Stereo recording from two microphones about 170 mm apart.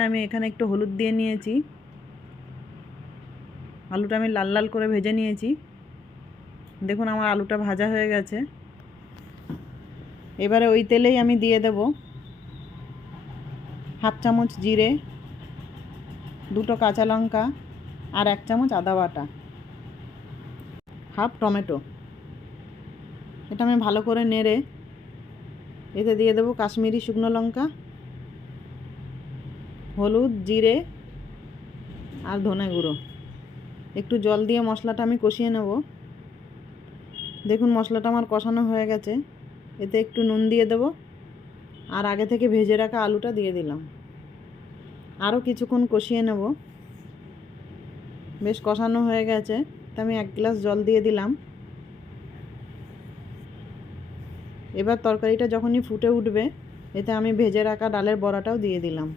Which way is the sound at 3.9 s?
5° left (ahead or behind).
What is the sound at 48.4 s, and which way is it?
A woman's voice, 5° left (ahead or behind).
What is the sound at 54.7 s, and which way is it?
A woman's voice, 5° left (ahead or behind).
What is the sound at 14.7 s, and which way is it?
Speech, 15° left (ahead or behind).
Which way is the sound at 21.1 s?
10° left (ahead or behind).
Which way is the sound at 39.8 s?
15° left (ahead or behind).